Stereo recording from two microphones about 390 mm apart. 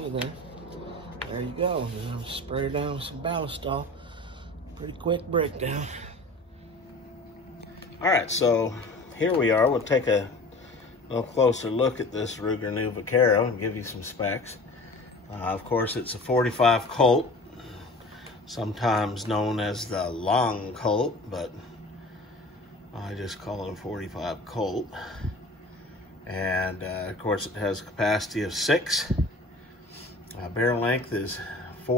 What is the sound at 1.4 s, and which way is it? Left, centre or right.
Speech, centre.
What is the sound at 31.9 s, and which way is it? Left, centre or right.
Speech, centre.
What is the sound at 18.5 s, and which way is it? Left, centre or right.
Speech, centre.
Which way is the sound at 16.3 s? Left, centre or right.
Centre.